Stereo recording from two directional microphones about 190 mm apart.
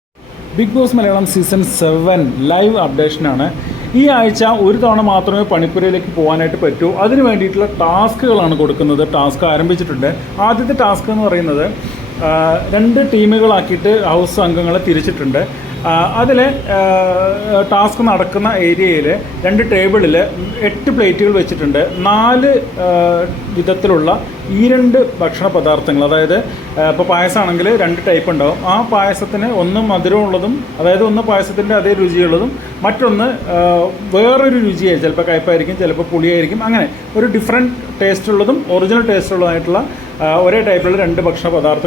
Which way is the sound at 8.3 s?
30° left (ahead or behind).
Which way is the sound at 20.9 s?
20° left (ahead or behind).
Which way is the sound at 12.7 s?
25° left (ahead or behind).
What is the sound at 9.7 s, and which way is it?
Speech, 15° left (ahead or behind).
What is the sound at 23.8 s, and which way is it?
Speech, 20° left (ahead or behind).